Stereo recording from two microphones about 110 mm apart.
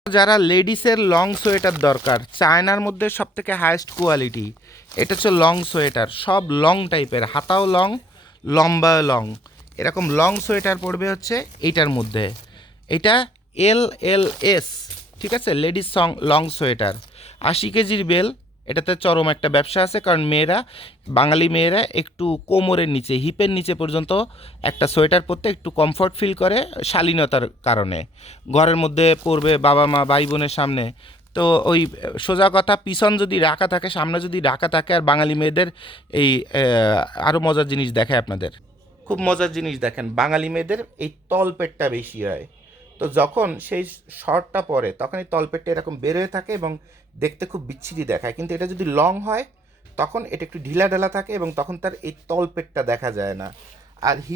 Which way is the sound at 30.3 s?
65° left (ahead or behind).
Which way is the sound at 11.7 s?
45° left (ahead or behind).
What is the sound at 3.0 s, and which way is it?
Speech, 20° left (ahead or behind).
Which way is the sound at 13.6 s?
75° left (ahead or behind).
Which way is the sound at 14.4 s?
40° left (ahead or behind).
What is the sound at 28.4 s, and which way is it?
A man's voice, 90° left.